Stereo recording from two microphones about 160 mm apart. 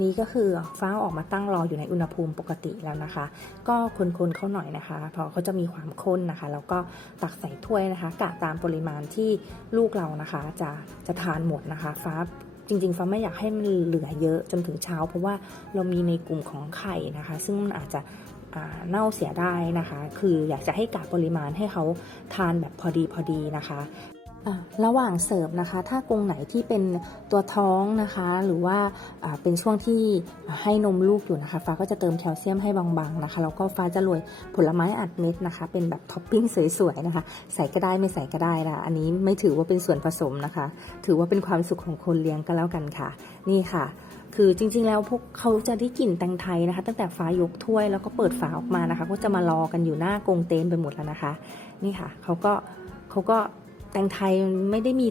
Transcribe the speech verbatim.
นี่ก็คือฟ้าออกมาตั้งรออยู่ในอุณหภูมิปกติแล้วนะคะก็คนๆเขาหน่อยนะคะเพราะเขาจะมีความข้นนะคะแล้วก็ตักใส่ถ้วยนะคะกะตามปริมาณที่ลูกเรานะคะจะจะทานหมดนะคะฟ้าจริงๆฟ้าไม่อยากให้มันเหลือเยอะจนถึงเช้าเพราะว่าเรามีในกลุ่มของไข่นะคะซึ่งมันอาจจะเน่าเสียได้นะคะคืออยากจะให้กะปริมาณให้เขาทานแบบพอดีพอดีนะคะระหว่างเสิร์ฟนะคะถ้ากรงไหนที่เป็นตัวท้องนะคะหรือว่าเป็นช่วงที่ให้นมลูกอยู่นะคะฟ้าก็จะเติมแคลเซียมให้บางๆนะคะแล้วก็ฟ้าจะโรยผลไม้อัดเม็ดนะคะเป็นแบบท็อปปิ้งสวยๆนะคะใส่ก็ได้ไม่ใส่ก็ได้นะอันนี้ไม่ถือว่าเป็นส่วนผสมนะคะถือว่าเป็นความสุขของคนเลี้ยงก็แล้วกันค่ะนี่ค่ะคือจริงๆแล้วพวกเขาจะได้กลิ่นแตงไทยนะคะตั้งแต่ฟ้ายกถ้วยแล้วก็เปิดฝาออกมานะคะก็จะมารอกันอยู่หน้ากรงเต็มไปหมดแล้วนะคะนี่ค่ะเขาก็เขาก็แตงไทยไม่ได้มี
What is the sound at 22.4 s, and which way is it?
A woman's voice, 10° right (ahead or behind).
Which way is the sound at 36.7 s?
20° left (ahead or behind).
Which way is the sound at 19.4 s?
10° left (ahead or behind).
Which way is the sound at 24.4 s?
25° left (ahead or behind).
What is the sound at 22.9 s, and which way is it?
A woman's voice, 10° left (ahead or behind).